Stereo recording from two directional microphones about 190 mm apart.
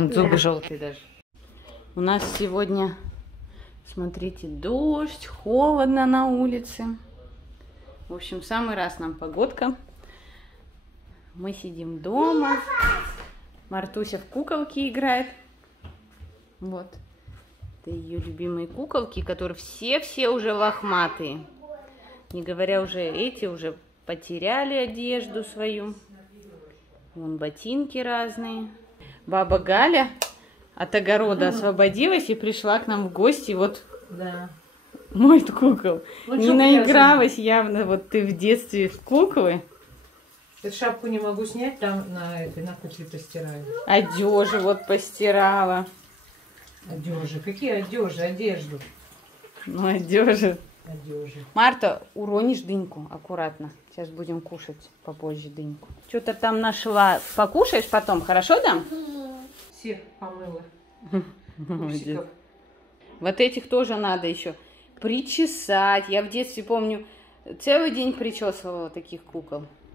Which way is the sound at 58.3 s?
25° left (ahead or behind).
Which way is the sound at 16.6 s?
20° left (ahead or behind).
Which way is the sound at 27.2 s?
10° left (ahead or behind).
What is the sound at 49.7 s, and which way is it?
Speech, 40° left (ahead or behind).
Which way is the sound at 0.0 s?
65° left (ahead or behind).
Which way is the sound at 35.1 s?
30° left (ahead or behind).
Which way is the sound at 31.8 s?
35° left (ahead or behind).